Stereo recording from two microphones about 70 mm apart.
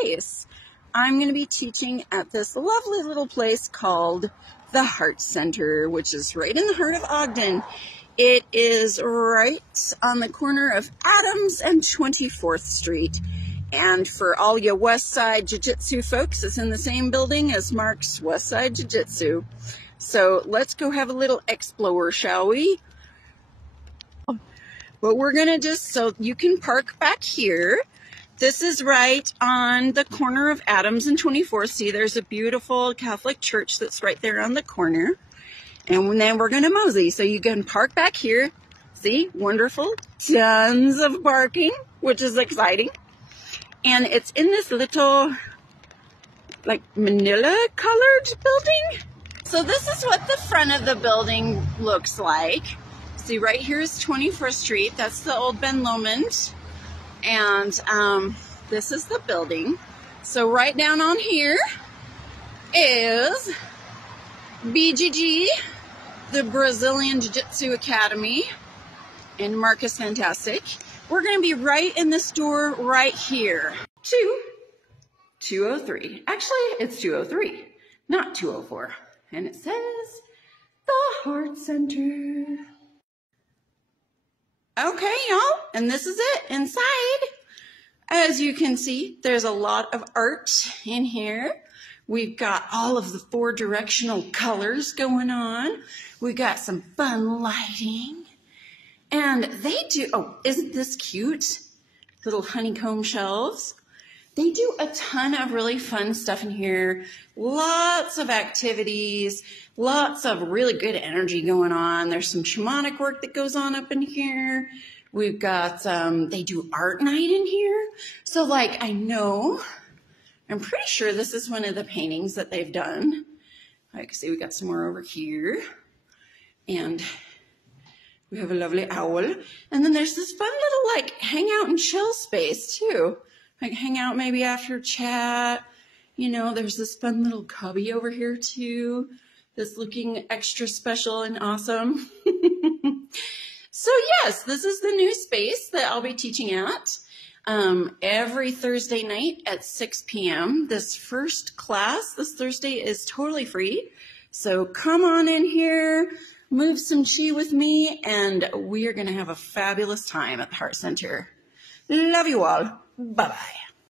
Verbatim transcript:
place. I'm going to be teaching at this lovely little place called the Heart Center, which is right in the heart of Ogden. It is right on the corner of Adams and twenty-fourth Street. And for all you West Side Jiu-Jitsu folks, it's in the same building as Mark's West Side Jiu-Jitsu. So let's go have a little explore, shall we? But we're going to just, so you can park back here. This is right on the corner of Adams and twenty-fourth. See, there's a beautiful Catholic church that's right there on the corner. And then we're going to mosey. So you can park back here. See, wonderful. Tons of parking, which is exciting. And it's in this little, like, manila colored building. So this is what the front of the building looks like. See, right here is twenty-fourth Street. That's the old Ben Lomond. And um, this is the building. So right down on here is B G G, the Brazilian Jiu-Jitsu Academy, and Marcus Fantastic. We're going to be right in this door right here. Two, two oh three. Actually, it's two oh three, not two oh four. And it says the Heart Center. Okay, y'all, and this is it inside. As you can see, there's a lot of art in here. We've got all of the four directional colors going on. We got some fun lighting. And they do, oh, isn't this cute? Little honeycomb shelves. They do a ton of really fun stuff in here. Lots of activities, lots of really good energy going on. There's some shamanic work that goes on up in here. We've got, um, they do art night in here. So like, I know, I'm pretty sure this is one of the paintings that they've done. I can see we got some more over here. And we have a lovely owl. And then there's this fun little like hangout and chill space too. Like hang out maybe after chat. You know, there's this fun little cubby over here too. That's looking extra special and awesome. So yes, this is the new space that I'll be teaching at. Um, every Thursday night at six p m This first class, this Thursday, is totally free. So come on in here, move some chi with me, and we are going to have a fabulous time at the Heart Center. Love you all. Bye-bye.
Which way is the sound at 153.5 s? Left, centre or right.
Left.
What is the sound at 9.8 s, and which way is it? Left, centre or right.
A woman's voice, left.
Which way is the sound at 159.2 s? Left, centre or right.
Left.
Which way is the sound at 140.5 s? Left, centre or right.
Centre.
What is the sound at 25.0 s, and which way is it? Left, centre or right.
Speech, centre.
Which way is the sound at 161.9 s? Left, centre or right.
Left.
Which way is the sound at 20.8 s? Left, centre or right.
Centre.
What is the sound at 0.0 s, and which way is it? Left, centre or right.
A woman's voice, left.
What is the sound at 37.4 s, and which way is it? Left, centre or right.
Speech, centre.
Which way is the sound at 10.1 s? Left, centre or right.
Left.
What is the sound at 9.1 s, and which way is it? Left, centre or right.
Speech, left.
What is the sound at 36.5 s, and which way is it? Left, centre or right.
Speech, left.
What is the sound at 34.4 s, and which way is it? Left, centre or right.
Speech, centre.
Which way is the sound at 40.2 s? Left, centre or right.
Left.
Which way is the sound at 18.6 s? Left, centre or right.
Left.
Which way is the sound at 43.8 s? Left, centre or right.
Left.